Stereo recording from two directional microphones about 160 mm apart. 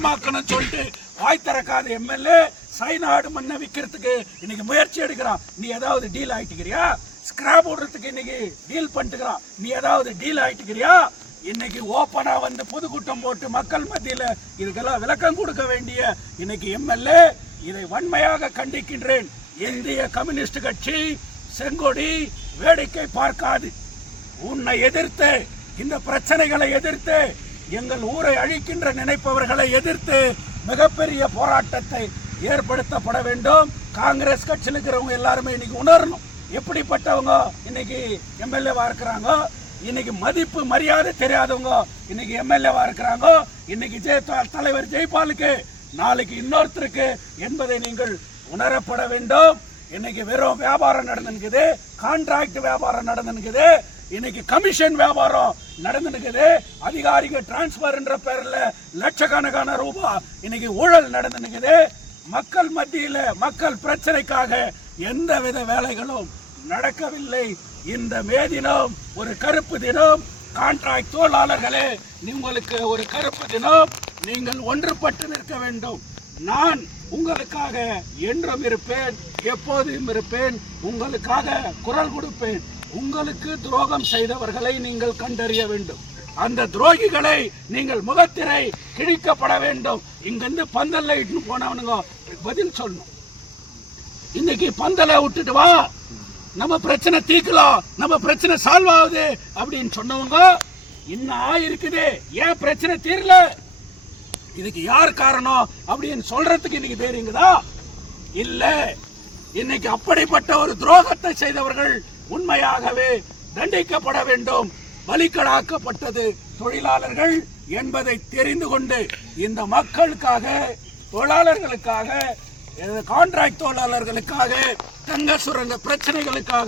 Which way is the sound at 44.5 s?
20° left (ahead or behind).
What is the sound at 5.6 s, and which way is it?
Speech, 5° left (ahead or behind).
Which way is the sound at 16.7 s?
25° left (ahead or behind).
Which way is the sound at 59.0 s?
20° left (ahead or behind).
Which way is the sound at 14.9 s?
10° left (ahead or behind).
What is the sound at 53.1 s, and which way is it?
Speech, 5° left (ahead or behind).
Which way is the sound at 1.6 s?
15° left (ahead or behind).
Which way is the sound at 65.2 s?
30° left (ahead or behind).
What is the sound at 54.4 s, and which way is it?
Speech, 30° left (ahead or behind).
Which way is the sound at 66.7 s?
20° left (ahead or behind).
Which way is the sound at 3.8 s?
5° left (ahead or behind).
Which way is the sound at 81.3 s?
25° left (ahead or behind).